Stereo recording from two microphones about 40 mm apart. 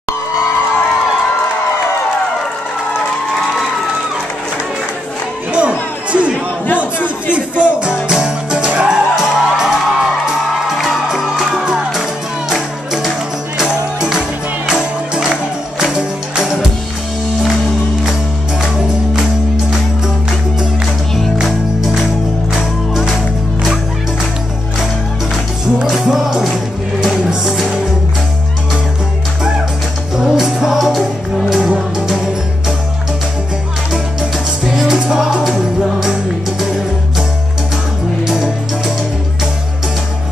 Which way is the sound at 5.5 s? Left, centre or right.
Right.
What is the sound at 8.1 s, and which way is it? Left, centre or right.
Music, centre.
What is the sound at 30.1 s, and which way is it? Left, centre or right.
Music, centre.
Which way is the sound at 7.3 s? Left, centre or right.
Right.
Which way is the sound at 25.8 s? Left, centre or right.
Centre.